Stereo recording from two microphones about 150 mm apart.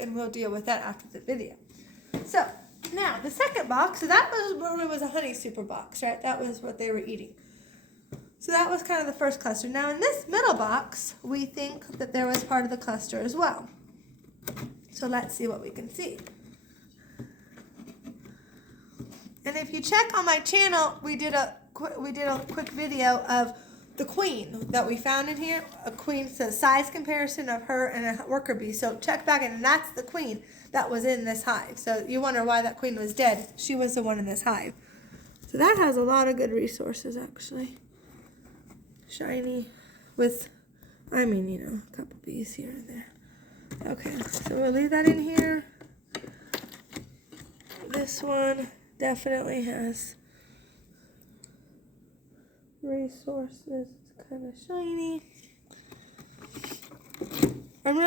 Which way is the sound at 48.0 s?
80° right.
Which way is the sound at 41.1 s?
55° right (ahead or behind).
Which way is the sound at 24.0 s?
40° right (ahead or behind).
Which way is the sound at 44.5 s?
90° right.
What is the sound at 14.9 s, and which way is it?
A woman's voice, 25° right (ahead or behind).